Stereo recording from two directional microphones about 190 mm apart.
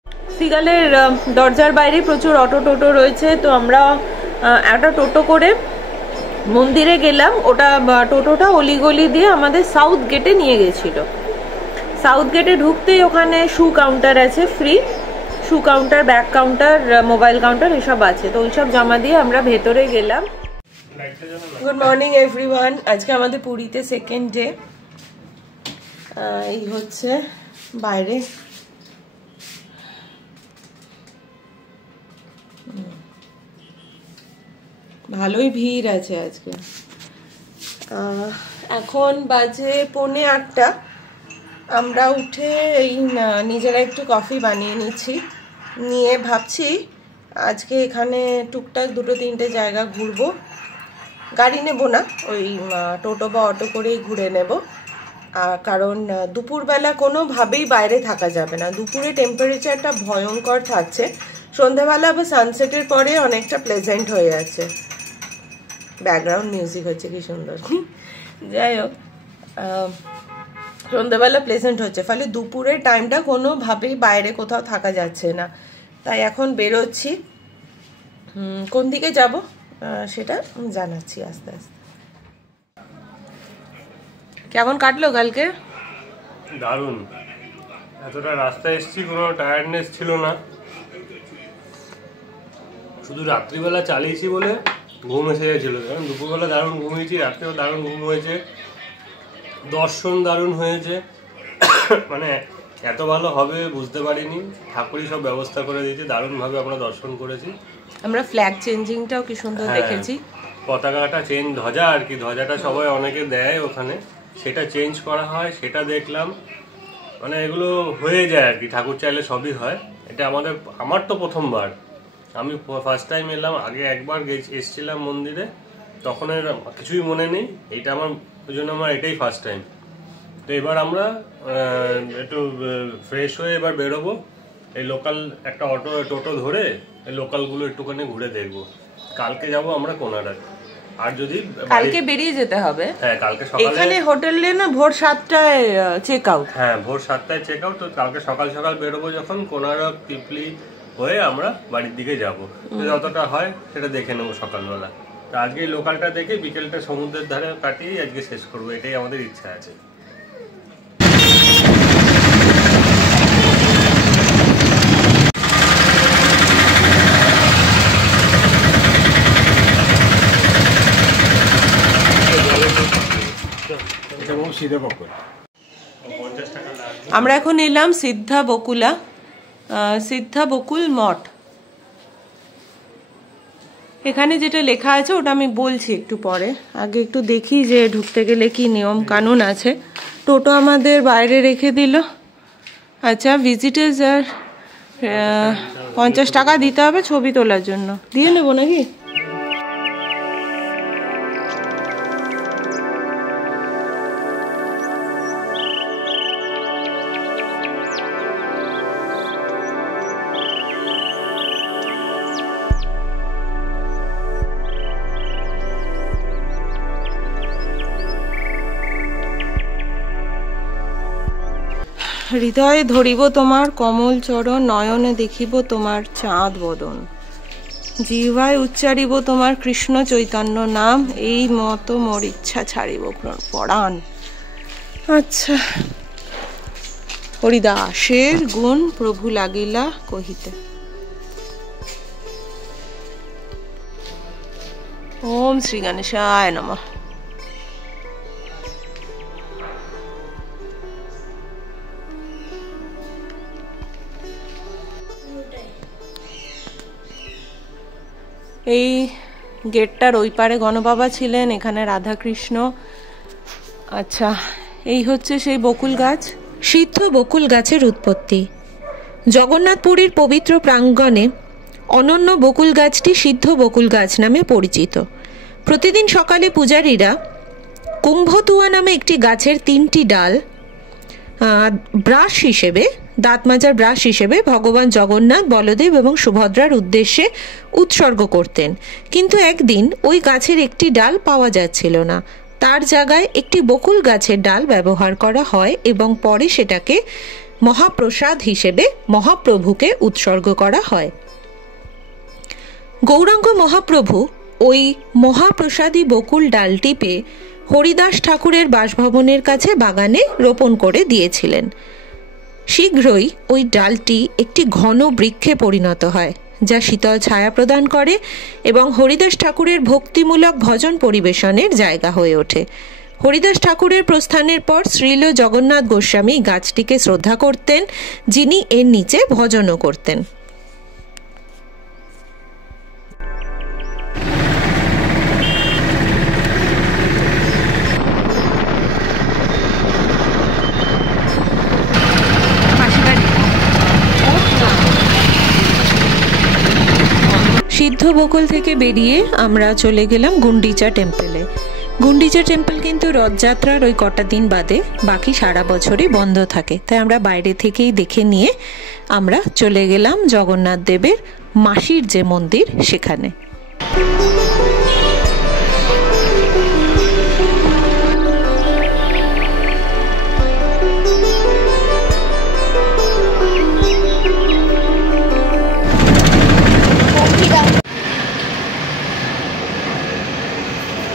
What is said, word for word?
সিগালের দরজার বাইরে প্রচুর অটো টোটো রয়েছে, তো আমরা একটা টোটো করে মন্দিরে গেলাম। ওটা টোটোটা অলিগলি দিয়ে আমাদের সাউথ গেটে নিয়ে গেছিল। সাউথ গেটে ঢুকতেই ওখানে শু কাউন্টার আছে, ফ্রি শু counter, bag counter, mobile counter এসব আছে। তো ওইসব জমা দিয়ে আমরা ভেতরে গেলাম। Good morning everyone. আজকে আমাদের পুরীতে সেকেন্ড ডে। এই হচ্ছে বাইরে, ভালোই ভিড় আছে আজকে। এখন বাজে পৌনে আটটা। আমরা উঠে এই নিজেরা একটু কফি বানিয়ে নিচ্ছি, নিয়ে ভাবছি আজকে এখানে টুকটাক দুটো তিনটে জায়গা ঘুরবো। গাড়ি নেব না, ওই টোটো বা অটো করেই ঘুরে নেব। কারণ দুপুরবেলা কোনোভাবেই বাইরে থাকা যাবে না, দুপুরে টেম্পারেচারটা ভয়ঙ্কর থাকছে। সন্ধ্যাবেলা বা সানসেটের পরে অনেকটা প্লেজেন্ট হয়ে যাচ্ছে। ব্যাকগ্রাউন্ড মিউজিক হচ্ছে কি সুন্দর। যাই হোক, সন্ধ্যাবেলা প্লেজেন্ট হচ্ছে, ফলে দুপুরের টাইমটা কোনোভাবেই বাইরে কোথাও থাকা যাচ্ছে না। তাই এখন বেরোচ্ছি। কোন দিকে যাব সেটা জানাচ্ছি আস্তে আস্তে। কেমন কাটলো কালকে? দারুণ। এতটা রাস্তা এসেছি, কোনো টায়ার্ডনেস ছিল না। শুধু রাত্রিবেলা চালিয়েছি বলে ঘুম এসে গেছিল। কারণ দুপুরবেলা দারুণ ঘুমিয়েছি, রাত্রেও দারুণ ঘুম হয়েছে, দর্শন দারুণ হয়েছে। মানে এত ভালো হবে বুঝতে পারিনি। ঠাকুরই সব ব্যবস্থা করে দিয়েছে, দারুণভাবে আমরা দর্শন করেছি। আমরা ফ্ল্যাগ চেঞ্জিংটাও কি সুন্দর দেখেছি। পতাকাটা চেঞ্জ, ধ্বজা আর কি, ধ্বজাটা সবাই অনেকে দেয় ওখানে, সেটা চেঞ্জ করা হয়, সেটা দেখলাম। মানে এগুলো হয়ে যায় আর কি, ঠাকুর চাইলে সবই হয়। এটা আমাদের, আমার তো প্রথমবার, আমি ফার্স্ট টাইম এলাম। আগে একবার এসেছিলাম মন্দিরে, তখন এর কিছুই মনে নেই। এটা আমার, ওই জন্য আমার এটাই ফার্স্ট টাইম। তো এবার আমরা একটু ফ্রেশ হয়ে এবার বেরোবো। এই লোকাল একটা অটো টোটো ধরে এই লোকালগুলো একটুখানি ঘুরে দেখবো। কালকে যাব আমরা কোনারক। আর যদি কালকে বেরিয়ে যেতে হবে। হ্যাঁ, কালকে সকালে এখানে হোটেলে না ভোর সাতটায় চেক আউট। হ্যাঁ, ভোর সাতটায় চেক আউট। তো কালকে সকাল সকাল বেরোবো যখন, কোনারক পিপলি হয়ে আমরা বাড়ির দিকে যাব। যতটা হয় সেটা দেখে নেবো সকালবেলা। তো আজকে লোকালটা দেখে বিকেলটা সমুদ্রের ধারে কাটিয়ে আজকে শেষ করবো, এটাই আমাদের ইচ্ছা আছে। আমরা এখন এলাম সিদ্ধা বকুলা, সিদ্ধা বকুল মঠ। এখানে যেটা লেখা আছে ওটা আমি বলছি একটু পরে। আগে একটু দেখি যে ঢুকতে গেলে কি নিয়ম কানুন আছে। টোটো আমাদের বাইরে রেখে দিল। আচ্ছা, ভিজিটার্স আর পঞ্চাশ টাকা দিতে হবে ছবি তোলার জন্য, দিয়ে নেবো নাকি? হৃদয়ে ধরিব তোমার কমল চরণ, নয়নে দেখিব তোমার চাঁদ বদন, জিহ্বায় উচ্চারিব তোমার কৃষ্ণ চৈতন্য নাম, এই মতো মোর ইচ্ছা ছাড়িব পরাণ। আচ্ছা, হরিদাসের গুণ প্রভু লাগিলা কহিতে। ওম শ্রী গণেশায় নমঃ। এই গেটটার ওই পারে গণবাবা ছিলেন, এখানে রাধাকৃষ্ণ। আচ্ছা, এই হচ্ছে সেই বকুল গাছ। সিদ্ধ বকুল গাছের উৎপত্তি জগন্নাথপুরীর পবিত্র প্রাঙ্গণে অনন্য বকুল গাছটি সিদ্ধ বকুল গাছ নামে পরিচিত। প্রতিদিন সকালে পূজারীরা কুম্ভতুয়া নামে একটি গাছের তিনটি ডাল ব্রাশ হিসেবে, দাঁত মাজার ব্রাশ হিসেবে ভগবান জগন্নাথ, বলদেব এবং সুভদ্রার উদ্দেশ্যে উৎসর্গ করতেন। কিন্তু একদিন ওই গাছের একটি ডাল পাওয়া যাচ্ছিল না, তার জায়গায় একটি বকুল গাছের ডাল ব্যবহার করা হয় এবং পরে সেটাকে মহাপ্রসাদ হিসেবে মহাপ্রভুকে উৎসর্গ করা হয়। গৌরাঙ্গ মহাপ্রভু ওই মহাপ্রসাদী বকুল ডালটি পেয়ে হরিদাস ঠাকুরের বাসভবনের কাছে বাগানে রোপণ করে দিয়েছিলেন। শীঘ্রই ওই ডালটি একটি ঘন বৃক্ষে পরিণত হয়, যা শীতল ছায়া প্রদান করে এবং হরিদাস ঠাকুরের ভক্তিমূলক ভজন পরিবেশনের জায়গা হয়ে ওঠে। হরিদাস ঠাকুরের প্রস্থানের পর শ্রীল জগন্নাথ গোস্বামী গাছটিকে শ্রদ্ধা করতেন, যিনি এর নিচে ভজনও করতেন। সিদ্ধ বকুল থেকে বেরিয়ে আমরা চলে গেলাম গুন্ডিচা টেম্পলে। গুন্ডিচা টেম্পল কিন্তু রথযাত্রার ওই কটা দিন বাদে বাকি সারা বছরই বন্ধ থাকে, তাই আমরা বাইরে থেকেই দেখে নিয়ে আমরা চলে গেলাম জগন্নাথ দেবের মাসির যে মন্দির সেখানে।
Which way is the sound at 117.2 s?
10° left (ahead or behind).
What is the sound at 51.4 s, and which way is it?
Speech, 15° left (ahead or behind).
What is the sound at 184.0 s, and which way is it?
A woman's voice, 5° left (ahead or behind).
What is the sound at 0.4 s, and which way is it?
A woman's voice, centre (ahead or behind).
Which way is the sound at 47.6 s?
20° left (ahead or behind).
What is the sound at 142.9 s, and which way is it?
Speech, 15° left (ahead or behind).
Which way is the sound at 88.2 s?
15° left (ahead or behind).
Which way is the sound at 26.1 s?
15° left (ahead or behind).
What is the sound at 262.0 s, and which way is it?
Speech, 5° left (ahead or behind).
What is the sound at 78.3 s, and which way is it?
Speech, 10° left (ahead or behind).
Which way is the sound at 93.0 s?
20° left (ahead or behind).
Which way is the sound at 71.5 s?
10° left (ahead or behind).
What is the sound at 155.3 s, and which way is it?
Speech, 15° left (ahead or behind).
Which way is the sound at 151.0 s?
15° left (ahead or behind).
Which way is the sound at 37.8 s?
15° left (ahead or behind).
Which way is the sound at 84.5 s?
5° left (ahead or behind).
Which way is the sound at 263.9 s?
10° right (ahead or behind).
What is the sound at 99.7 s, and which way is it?
A man's voice, 20° left (ahead or behind).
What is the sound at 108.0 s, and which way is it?
A woman's voice, centre (ahead or behind).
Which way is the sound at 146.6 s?
15° left (ahead or behind).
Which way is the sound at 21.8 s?
15° left (ahead or behind).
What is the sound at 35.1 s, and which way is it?
Speech, 35° left (ahead or behind).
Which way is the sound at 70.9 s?
10° left (ahead or behind).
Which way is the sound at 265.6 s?
10° left (ahead or behind).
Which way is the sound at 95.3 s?
20° left (ahead or behind).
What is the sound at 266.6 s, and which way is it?
Speech, 55° right (ahead or behind).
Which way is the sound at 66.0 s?
15° left (ahead or behind).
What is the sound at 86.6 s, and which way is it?
Speech, 10° left (ahead or behind).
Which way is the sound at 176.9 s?
5° left (ahead or behind).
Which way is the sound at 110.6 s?
10° left (ahead or behind).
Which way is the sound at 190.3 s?
20° right (ahead or behind).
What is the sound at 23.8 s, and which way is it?
Speech, 10° left (ahead or behind).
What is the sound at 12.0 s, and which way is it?
A woman's voice, 5° right (ahead or behind).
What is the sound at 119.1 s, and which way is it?
Speech, 10° left (ahead or behind).